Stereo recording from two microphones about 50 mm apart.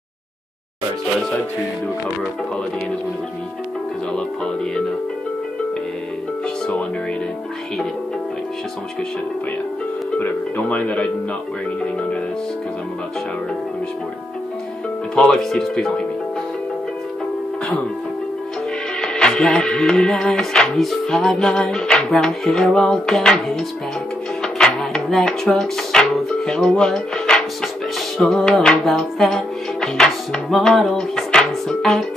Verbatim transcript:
Alright, so I decided to do a cover of Paula Diana's When It Was Me, because I love Paula Diana, and she's so underrated. I hate it. Like, she has so much good shit, but yeah, whatever. Don't mind that I'm not wearing anything under this, because I'm about to shower. I'm just bored. And Paula, if you see this, please don't hate me. He's got green eyes, and he's five nine, and brown hair all down his back. Cadillac trucks, so the hell what? What's so special about that? He's a model, he's done some acting.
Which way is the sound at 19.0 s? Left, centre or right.
Centre.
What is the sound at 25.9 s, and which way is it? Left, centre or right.
Music, centre.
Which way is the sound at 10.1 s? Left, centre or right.
Left.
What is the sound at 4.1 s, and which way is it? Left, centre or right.
Speech, centre.